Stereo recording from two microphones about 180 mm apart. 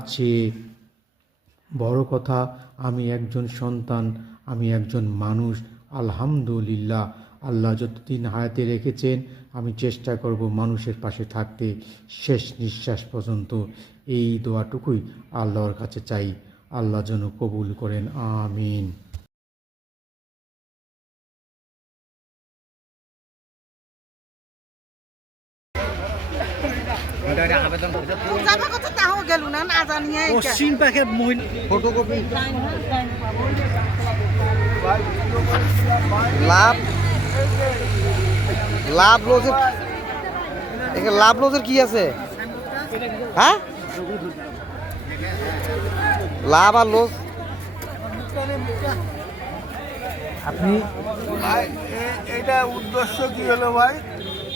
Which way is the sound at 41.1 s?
Centre (ahead or behind).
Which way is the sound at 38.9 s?
5° left (ahead or behind).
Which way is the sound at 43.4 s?
15° left (ahead or behind).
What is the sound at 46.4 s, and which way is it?
Speech, centre (ahead or behind).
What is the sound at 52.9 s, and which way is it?
Speech, 20° left (ahead or behind).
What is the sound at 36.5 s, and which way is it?
Speech, centre (ahead or behind).